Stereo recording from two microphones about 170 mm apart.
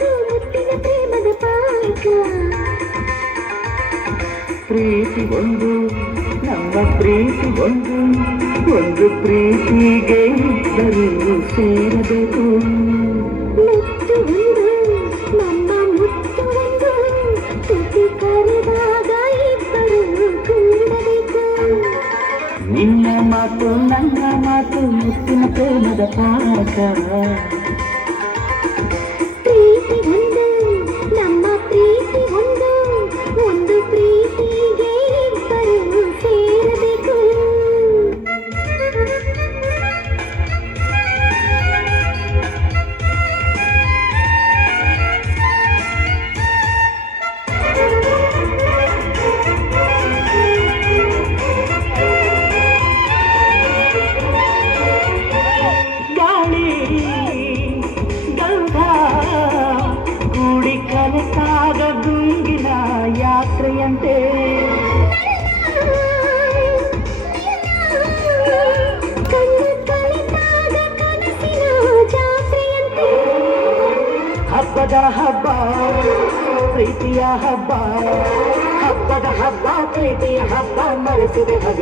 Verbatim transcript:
ಪ್ರೀತಿ ಒಂದು ನಮ್ಮ ಪ್ರೀತಿ ಒಂದು ಒಂದು ಪ್ರೀತಿಗೆ ಇಬ್ಬರು ಸೇರಬೇಕು. ಮುತ್ತು ಒಂದು ನಮ್ಮ ಮುತ್ತು ಒಂದು ತುಟಿ ಕರೆದಾಗ ಇಬ್ಬರು ಕೂಡಬೇಕು. ನಿನ್ನ ಮಾತು ನನ್ನ ಮಾತು ಮುತ್ತಿನ ಪ್ರೇಮದ ಪಾಕ. ಪ್ರೀತಿ ಒಂದು ನಮ್ಮ ಪ್ರೀತಿ ಒಂದು ಒಂದು ಪ್ರೀತಿಗೆ ಇಬ್ಬರು ಸೇರಬೇಕು. ಗಾಳಿ ಗಂಧ ಕೂಡಿ ಕಲೆತಾಗ ಗುಂಗಿನ ಯಾತ್ರೆಯಂತೆ ಹಬ್ಬದ ಹಬ್ಬ ಪ್ರೀತಿಯ ಹಬ್ಬ ಹಬ್ಬದ ಹಬ್ಬ ಪ್ರೀತಿಯ ಹಬ್ಬ ಮರೆಸಿದೆ.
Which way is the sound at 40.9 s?
65° right (ahead or behind).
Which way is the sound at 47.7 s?
45° right (ahead or behind).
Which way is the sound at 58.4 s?
40° right (ahead or behind).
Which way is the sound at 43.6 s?
65° right (ahead or behind).